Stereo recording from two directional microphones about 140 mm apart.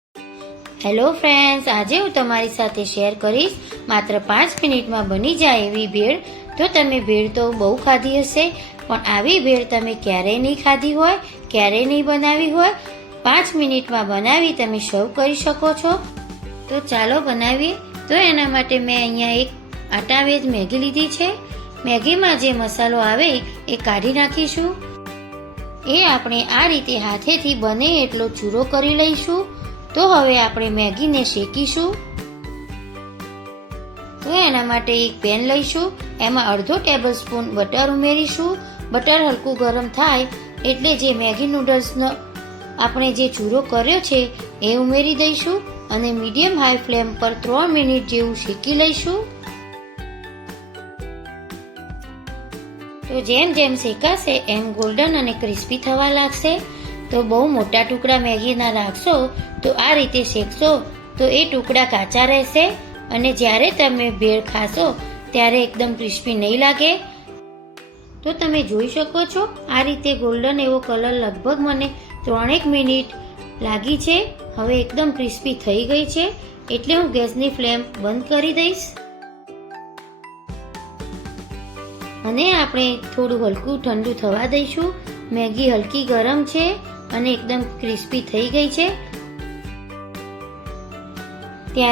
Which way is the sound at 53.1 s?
40° right (ahead or behind).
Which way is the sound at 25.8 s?
30° right (ahead or behind).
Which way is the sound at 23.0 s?
45° right (ahead or behind).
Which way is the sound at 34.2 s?
30° right (ahead or behind).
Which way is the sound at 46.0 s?
30° right (ahead or behind).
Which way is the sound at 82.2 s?
50° right (ahead or behind).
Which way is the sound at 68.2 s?
50° right (ahead or behind).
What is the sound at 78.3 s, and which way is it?
Speech, 50° right (ahead or behind).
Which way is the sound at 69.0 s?
45° right (ahead or behind).